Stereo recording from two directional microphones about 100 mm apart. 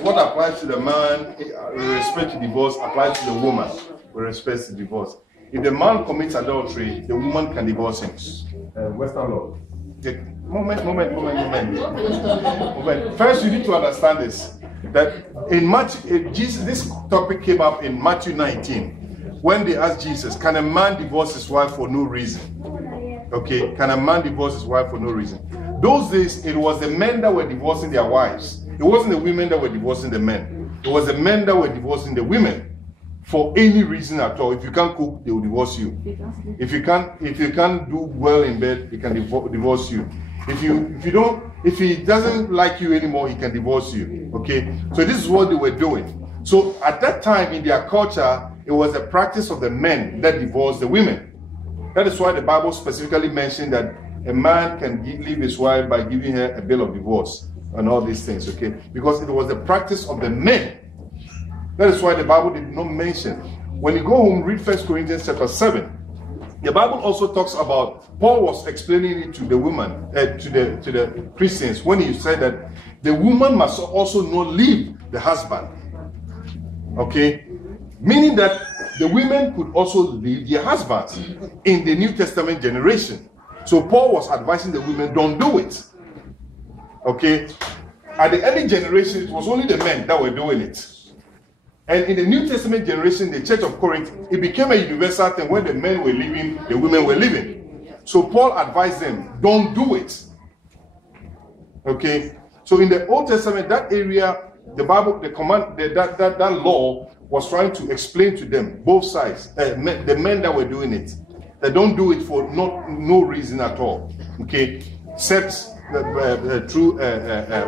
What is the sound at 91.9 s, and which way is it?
A man's voice, 25° right (ahead or behind).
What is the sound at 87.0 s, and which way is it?
A man's voice, 20° right (ahead or behind).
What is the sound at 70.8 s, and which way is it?
A man's voice, 25° right (ahead or behind).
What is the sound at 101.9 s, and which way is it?
A man's voice, 25° right (ahead or behind).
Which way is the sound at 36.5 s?
20° right (ahead or behind).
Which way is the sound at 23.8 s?
30° right (ahead or behind).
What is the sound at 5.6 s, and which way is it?
A man's voice, 15° right (ahead or behind).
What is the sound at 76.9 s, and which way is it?
A man's voice, 25° right (ahead or behind).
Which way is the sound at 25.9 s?
20° right (ahead or behind).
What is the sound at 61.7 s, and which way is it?
Speech, 20° right (ahead or behind).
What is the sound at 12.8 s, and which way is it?
A man's voice, 20° right (ahead or behind).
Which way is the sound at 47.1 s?
20° right (ahead or behind).